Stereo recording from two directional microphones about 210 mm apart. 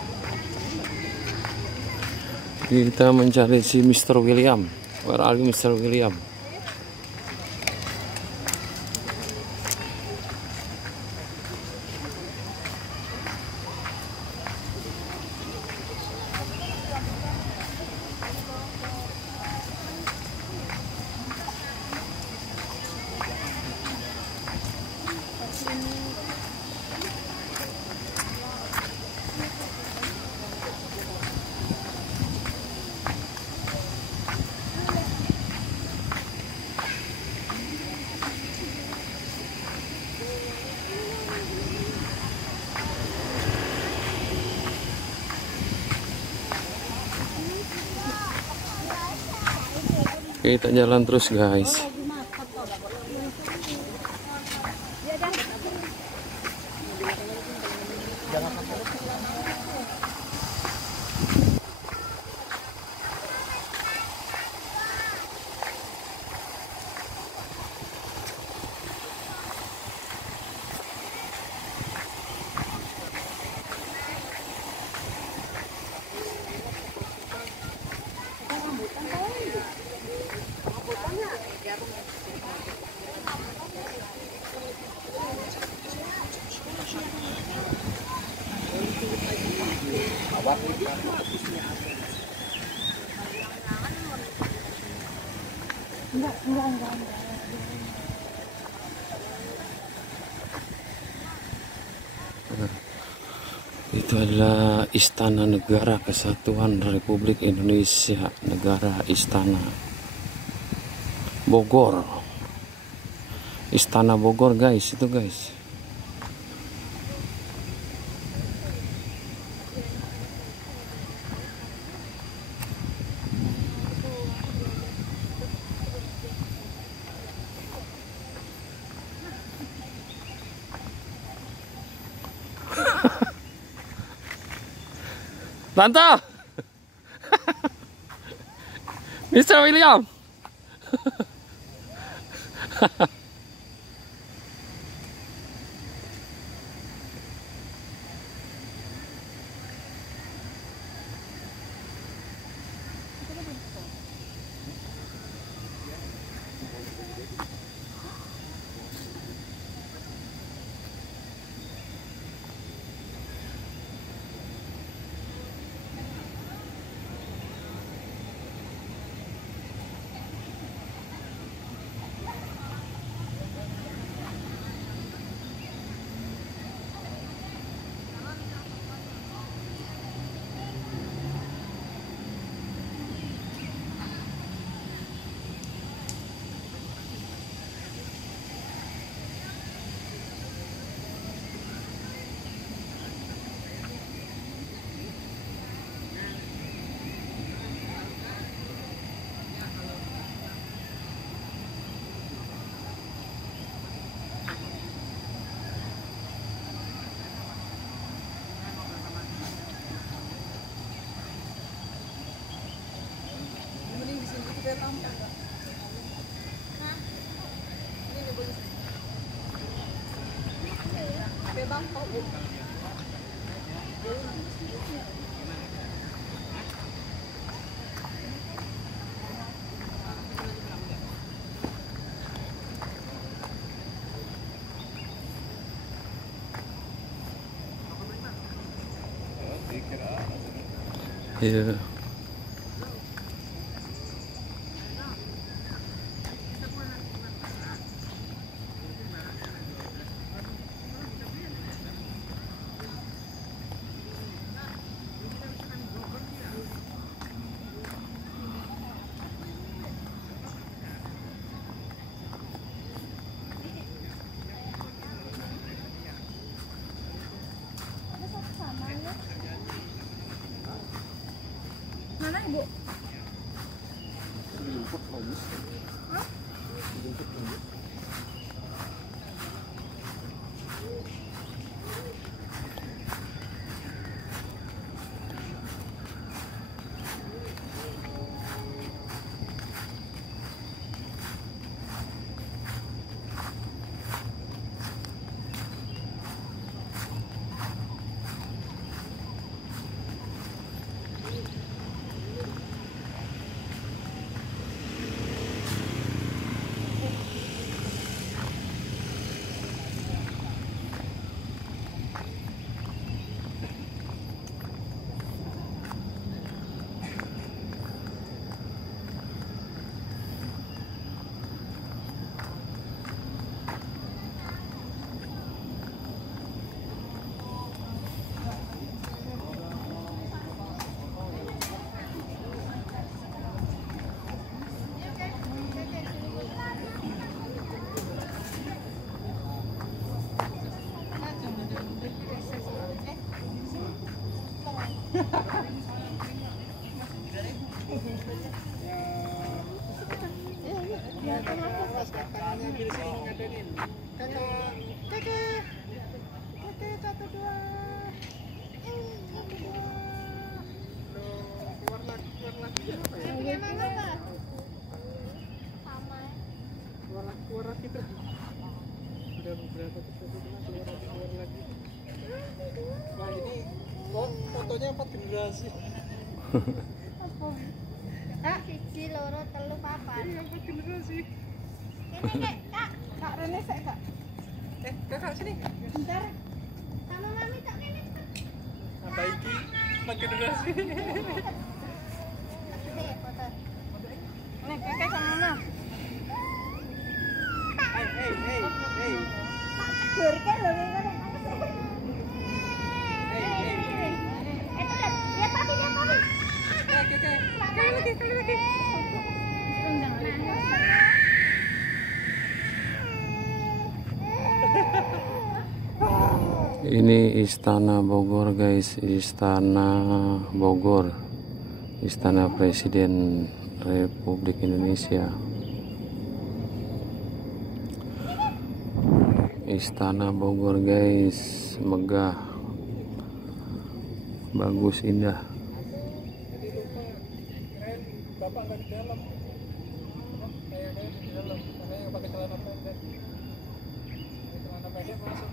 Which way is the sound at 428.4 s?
30° left (ahead or behind).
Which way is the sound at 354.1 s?
45° left (ahead or behind).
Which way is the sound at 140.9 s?
20° right (ahead or behind).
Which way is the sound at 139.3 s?
20° right (ahead or behind).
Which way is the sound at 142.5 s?
20° right (ahead or behind).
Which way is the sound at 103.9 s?
30° right (ahead or behind).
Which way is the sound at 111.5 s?
30° right (ahead or behind).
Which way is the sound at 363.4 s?
40° left (ahead or behind).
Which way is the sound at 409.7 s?
40° left (ahead or behind).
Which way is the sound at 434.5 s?
15° right (ahead or behind).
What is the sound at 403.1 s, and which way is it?
Baby cry, 5° left (ahead or behind).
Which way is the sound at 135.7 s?
20° right (ahead or behind).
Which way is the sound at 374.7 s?
25° left (ahead or behind).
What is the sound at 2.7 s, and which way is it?
Speech, 20° right (ahead or behind).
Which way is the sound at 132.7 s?
10° right (ahead or behind).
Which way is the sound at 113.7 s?
30° right (ahead or behind).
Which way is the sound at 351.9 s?
45° left (ahead or behind).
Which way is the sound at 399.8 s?
Centre (ahead or behind).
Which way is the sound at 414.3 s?
45° left (ahead or behind).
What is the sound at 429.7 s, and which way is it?
Speech, 20° right (ahead or behind).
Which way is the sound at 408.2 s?
35° left (ahead or behind).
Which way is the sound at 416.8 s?
20° right (ahead or behind).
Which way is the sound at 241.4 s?
20° right (ahead or behind).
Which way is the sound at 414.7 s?
35° left (ahead or behind).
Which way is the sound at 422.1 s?
20° right (ahead or behind).